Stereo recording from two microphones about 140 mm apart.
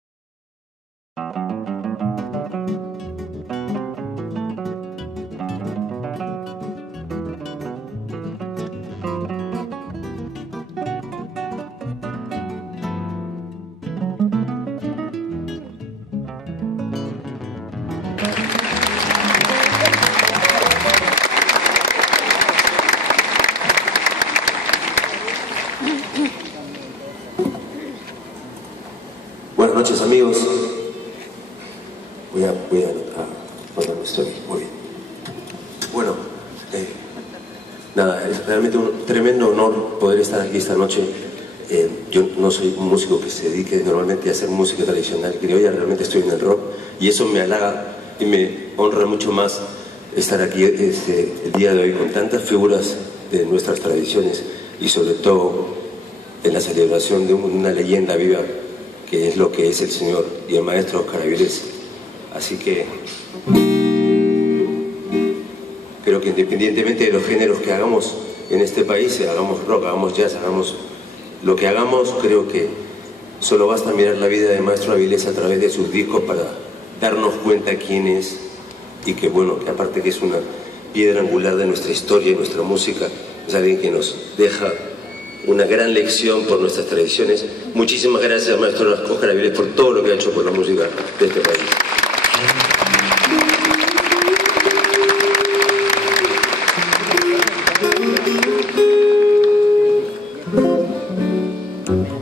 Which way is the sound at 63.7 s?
90° right.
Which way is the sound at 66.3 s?
25° right (ahead or behind).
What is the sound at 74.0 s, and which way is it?
A man's voice, 25° right (ahead or behind).